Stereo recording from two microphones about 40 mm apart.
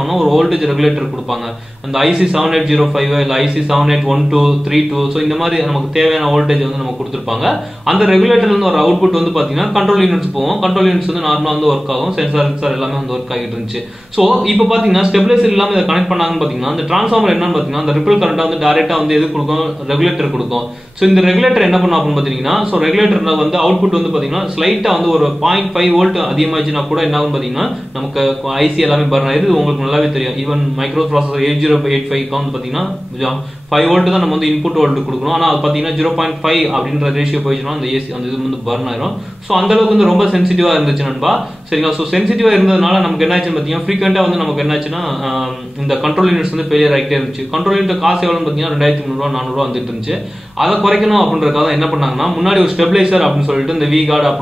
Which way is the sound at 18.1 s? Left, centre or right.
Centre.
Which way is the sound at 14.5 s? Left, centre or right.
Centre.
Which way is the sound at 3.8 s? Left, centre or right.
Centre.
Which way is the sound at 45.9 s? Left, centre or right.
Centre.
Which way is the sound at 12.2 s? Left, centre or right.
Centre.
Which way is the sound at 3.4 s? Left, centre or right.
Right.